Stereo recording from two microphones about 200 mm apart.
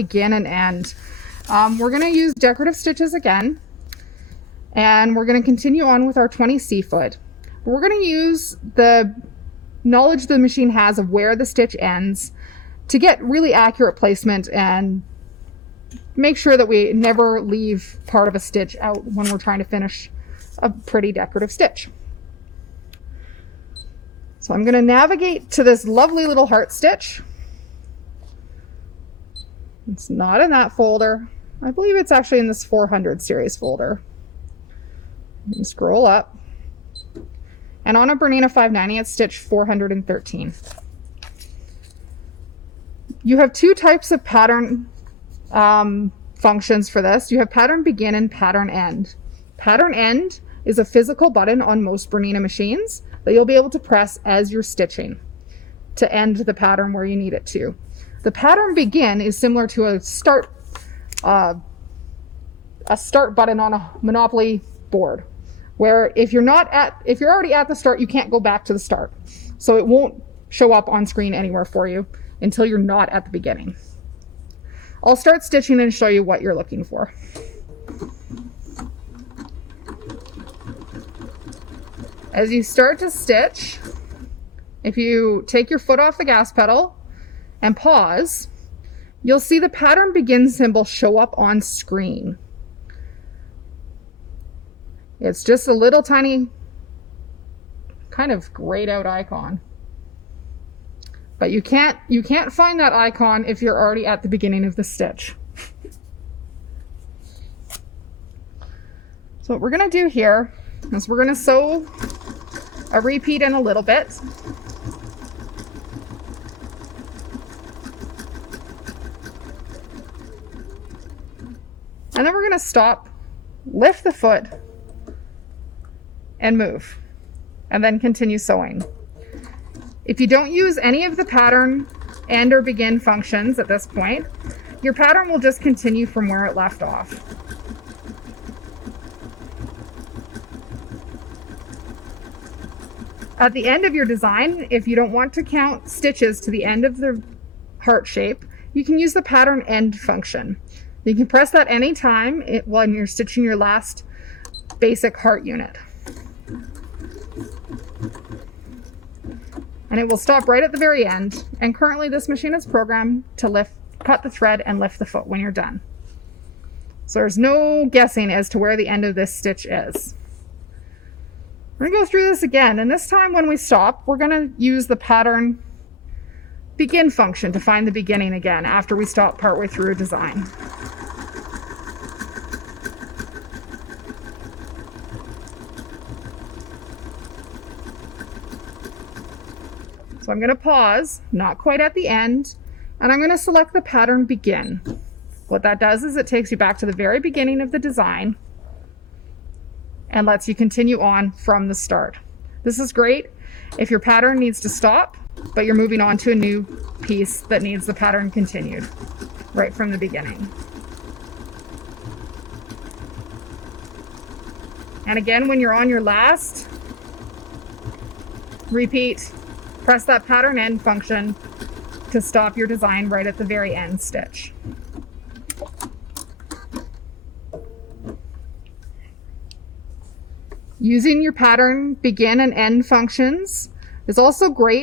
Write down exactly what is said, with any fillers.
Again, and um, we're going to use decorative stitches again, and we're going to continue on with our twenty C foot. We're going to use the knowledge the machine has of where the stitch ends to get really accurate placement and make sure that we never leave part of a stitch out when we're trying to finish a pretty decorative stitch. So I'm going to navigate to this lovely little heart stitch. It's not in that folder. I believe it's actually in this four hundred series folder. You can scroll up. And on a Bernina five ninety, it's stitch four hundred thirteen. You have two types of pattern um, functions for this. You have pattern begin and pattern end. Pattern end is a physical button on most Bernina machines that you'll be able to press as you're stitching to end the pattern where you need it to. The pattern begin is similar to a start uh, a start button on a Monopoly board, where if you're not at if you're already at the start, you can't go back to the start. So it won't show up on screen anywhere for you until you're not at the beginning. I'll start stitching and show you what you're looking for. As you start to stitch, if you take your foot off the gas pedal and pause, you'll see the pattern begin symbol show up on screen. It's just a little tiny kind of grayed out icon. But you can't you can't find that icon if you're already at the beginning of the stitch. So what we're going to do here is we're going to sew a repeat in a little bit. And then we're going to stop, lift the foot, and move, and then continue sewing. If you don't use any of the pattern end or begin functions at this point, your pattern will just continue from where it left off. At the end of your design, if you don't want to count stitches to the end of the heart shape, you can use the pattern end function. You can press that anytime it, when you're stitching your last basic heart unit. And it will stop right at the very end. And currently this machine is programmed to lift, cut the thread and lift the foot when you're done. So there's no guessing as to where the end of this stitch is. We're going to go through this again, and this time when we stop, we're going to use the pattern begin function to find the beginning again after we stop partway through a design. So I'm going to pause, not quite at the end, and I'm going to select the pattern begin. What that does is it takes you back to the very beginning of the design and lets you continue on from the start. This is great if your pattern needs to stop, but you're moving on to a new piece that needs the pattern continued right from the beginning. And again, when you're on your last repeat, press that pattern end function to stop your design right at the very end stitch. Using your pattern begin and end functions is also great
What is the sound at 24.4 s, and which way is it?
A woman's voice, 45° right (ahead or behind).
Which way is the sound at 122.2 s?
50° right (ahead or behind).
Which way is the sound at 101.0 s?
50° right (ahead or behind).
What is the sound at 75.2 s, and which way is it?
A woman's voice, 50° right (ahead or behind).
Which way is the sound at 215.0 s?
45° right (ahead or behind).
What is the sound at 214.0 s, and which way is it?
Engine, centre (ahead or behind).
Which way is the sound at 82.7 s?
50° right (ahead or behind).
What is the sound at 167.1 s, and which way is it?
A woman's voice, 50° right (ahead or behind).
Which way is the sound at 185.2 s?
15° right (ahead or behind).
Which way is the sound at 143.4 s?
45° right (ahead or behind).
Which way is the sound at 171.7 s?
50° right (ahead or behind).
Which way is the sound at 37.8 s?
40° right (ahead or behind).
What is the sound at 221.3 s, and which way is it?
Sewing machine, centre (ahead or behind).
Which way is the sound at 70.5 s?
45° right (ahead or behind).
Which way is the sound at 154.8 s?
50° right (ahead or behind).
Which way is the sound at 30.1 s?
45° right (ahead or behind).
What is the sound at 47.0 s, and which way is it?
A woman's voice, 50° right (ahead or behind).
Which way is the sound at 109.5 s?
45° right (ahead or behind).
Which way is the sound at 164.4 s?
50° right (ahead or behind).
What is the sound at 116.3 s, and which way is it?
Vehicle, 15° right (ahead or behind).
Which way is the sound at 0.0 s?
50° right (ahead or behind).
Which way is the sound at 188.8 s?
15° right (ahead or behind).